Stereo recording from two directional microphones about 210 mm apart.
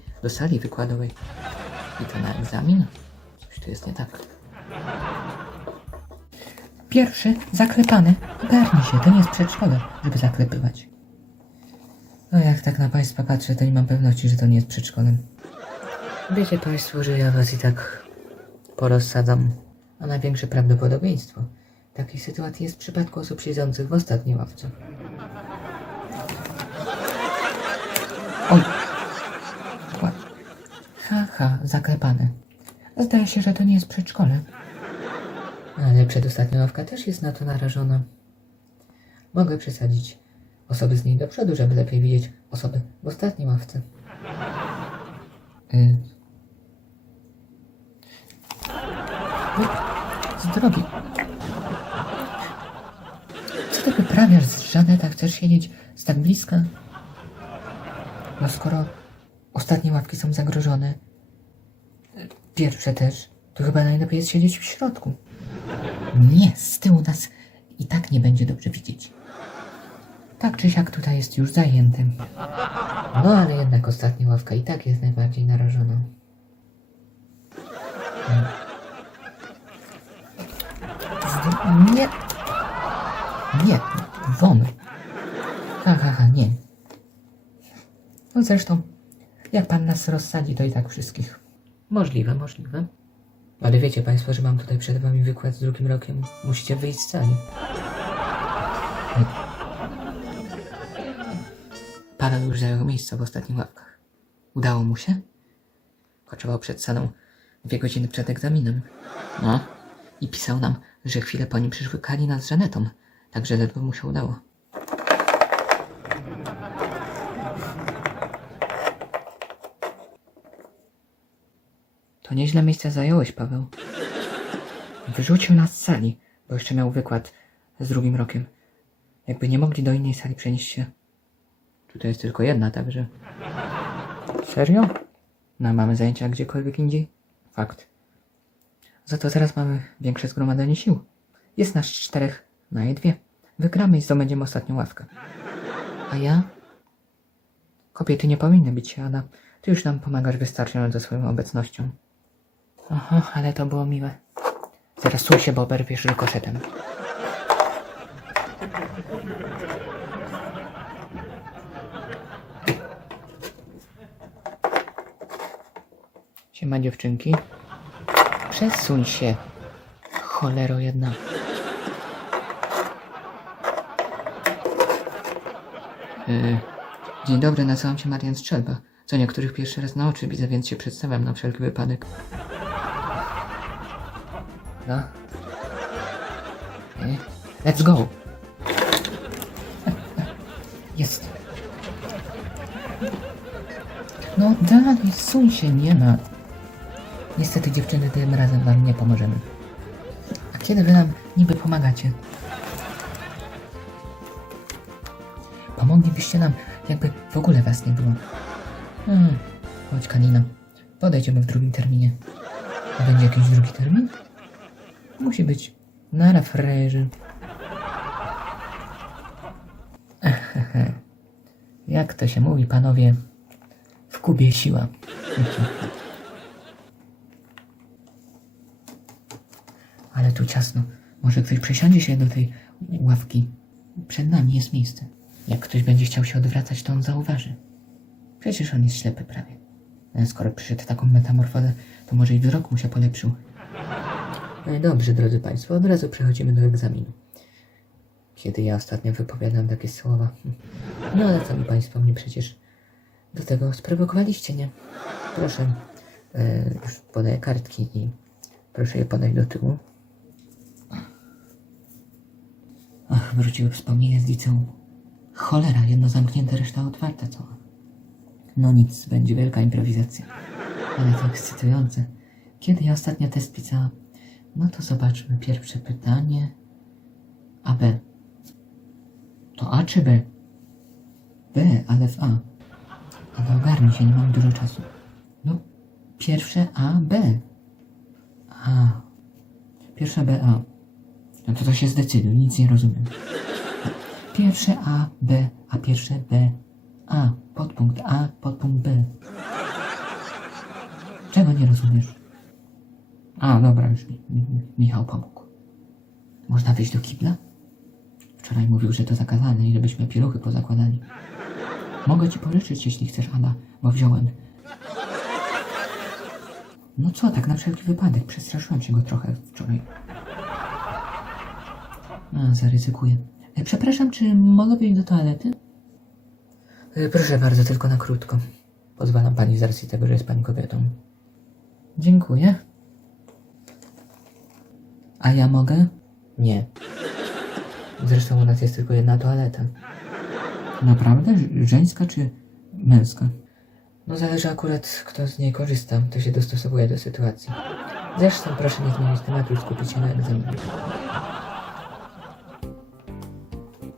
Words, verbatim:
Do sali wykładowej. I to na egzamin? Coś tu jest nie tak. Pierwszy, zaklepany. Ogarnij się, to nie jest przedszkole, żeby zaklepywać. No jak tak na Państwa patrzę, to nie mam pewności, że to nie jest przedszkolem. Wiecie Państwo, że ja Was i tak porozsadzam. A największe prawdopodobieństwo takiej sytuacji jest w przypadku osób siedzących w ostatniej ławce. Oj! Ha, ha, zaklepane. Zdaje się, że to nie jest przedszkole. Ale przedostatnia ławka też jest na to narażona. Mogę przesadzić osoby z niej do przodu, żeby lepiej widzieć osoby w ostatniej ławce. Y... Z drogi. Co ty wyprawiasz z Żaneta? Chcesz siedzieć z tak bliska? No skoro ostatnie ławki są zagrożone, pierwsze też, to chyba najlepiej jest siedzieć w środku. Nie, z tyłu nas i tak nie będzie dobrze widzieć. Tak czy siak tutaj jest już zajęty. No ale jednak ostatnia ławka i tak jest najbardziej narażona. Nie. Nie. Won. Ha, ha, ha, nie. No zresztą, jak pan nas rozsadzi, to i tak wszystkich. Możliwe, możliwe. Ale wiecie Państwo, że mam tutaj przed Wami wykład z drugim rokiem. Musicie wyjść z sali. Paweł już zajął miejsce w ostatnich ławkach. Udało mu się? Koczował przed salą dwie godziny przed egzaminem. No. I pisał nam, że chwilę po nim przyszły Kalina z Żanetą. Także ledwo mu się udało. To nieźle miejsce zająłeś, Paweł. Wyrzucił nas z sali, bo jeszcze miał wykład z drugim rokiem. Jakby nie mogli do innej sali przenieść się. Tutaj jest tylko jedna, także... Serio? No, mamy zajęcia gdziekolwiek indziej? Fakt. Za to teraz mamy większe zgromadzenie sił. Jest nas czterech na je dwie. Wygramy i zdobędziemy ostatnią ławkę. A ja? Kobiety nie powinny być siada. Ty już nam pomagasz wystarczająco swoją obecnością. Aha, ale to było miłe. Zaraz suj się, bo oberwiesz rykoszetem. Siema dziewczynki. Przesuń się. Cholero jedna. Yy, dzień dobry, nazywam się Marian Strzelba. Co niektórych pierwszy raz na oczy widzę, więc się przedstawiam na wszelki wypadek. No. Yy, let's go. Jest. No dalej, suń się, nie ma. Niestety, dziewczyny, tym razem wam nie pomożemy. A kiedy wy nam niby pomagacie? Pomoglibyście nam, jakby w ogóle was nie było. Hmm, chodź, Kanino. Podejdziemy w drugim terminie. A będzie jakiś drugi termin? Musi być. Nara, frajerzy. Jak to się mówi, panowie? W Kubie siła. Ale tu ciasno. Może ktoś przesiądzie się do tej ławki. Przed nami jest miejsce. Jak ktoś będzie chciał się odwracać, to on zauważy. Przecież on jest ślepy prawie. Skoro przyszedł taką metamorfozę, to może i wzrok mu się polepszył. No i dobrze, drodzy Państwo, od razu przechodzimy do egzaminu. Kiedy ja ostatnio wypowiadam takie słowa. No ale co mi Państwo mnie przecież do tego sprowokowaliście, nie? Proszę, e, już podaję kartki i proszę je podać do tyłu. Ach, wróciły wspomnienia z liceum. Cholera, jedno zamknięte, reszta otwarta cała. No nic, będzie wielka improwizacja. Ale to ekscytujące. Kiedy ja ostatnio test pisałam? No to zobaczmy. Pierwsze pytanie. A, B. To A czy B? B, ale w A. Ale ogarnij się, nie mam dużo czasu. No, pierwsze A, B. A. Pierwsze B, A. No to to się zdecyduj, nic nie rozumiem. Pierwsze A, B, a pierwsze B, A. Podpunkt A, podpunkt B. Czego nie rozumiesz? A, dobra, już mi, mi, Michał pomógł. Można wyjść do kibla? Wczoraj mówił, że to zakazane i żebyśmy pieluchy pozakładali. Mogę ci pożyczyć, jeśli chcesz, Ada, bo wziąłem. No co, tak na wszelki wypadek. Przestraszyłem się go trochę wczoraj. A, zaryzykuję. E, przepraszam, czy mogę wyjść do toalety? E, proszę bardzo, tylko na krótko. Pozwalam pani z racji tego, że jest pani kobietą. Dziękuję. A ja mogę? Nie. Zresztą u nas jest tylko jedna toaleta. Naprawdę? Żeńska czy męska? No zależy akurat, kto z niej korzysta. To się dostosowuje do sytuacji. Zresztą proszę nie zmienić tematu i skupić się na egzaminie.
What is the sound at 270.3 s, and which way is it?
Speech, centre (ahead or behind).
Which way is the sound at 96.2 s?
Centre (ahead or behind).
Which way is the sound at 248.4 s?
15° left (ahead or behind).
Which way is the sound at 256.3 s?
15° left (ahead or behind).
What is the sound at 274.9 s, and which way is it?
Speech, centre (ahead or behind).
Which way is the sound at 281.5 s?
10° left (ahead or behind).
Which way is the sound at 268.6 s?
15° left (ahead or behind).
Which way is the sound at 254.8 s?
Centre (ahead or behind).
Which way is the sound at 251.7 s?
20° left (ahead or behind).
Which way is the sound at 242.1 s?
5° left (ahead or behind).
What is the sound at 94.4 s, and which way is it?
Speech, 15° left (ahead or behind).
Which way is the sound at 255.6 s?
Centre (ahead or behind).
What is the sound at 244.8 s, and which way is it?
Speech, 20° left (ahead or behind).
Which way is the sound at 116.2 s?
Centre (ahead or behind).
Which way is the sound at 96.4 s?
10° left (ahead or behind).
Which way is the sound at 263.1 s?
10° left (ahead or behind).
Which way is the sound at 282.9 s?
Centre (ahead or behind).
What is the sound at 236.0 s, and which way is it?
Speech, centre (ahead or behind).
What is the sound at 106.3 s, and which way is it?
A man's voice, 5° left (ahead or behind).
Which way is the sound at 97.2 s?
Centre (ahead or behind).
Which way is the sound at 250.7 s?
Centre (ahead or behind).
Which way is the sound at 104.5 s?
Centre (ahead or behind).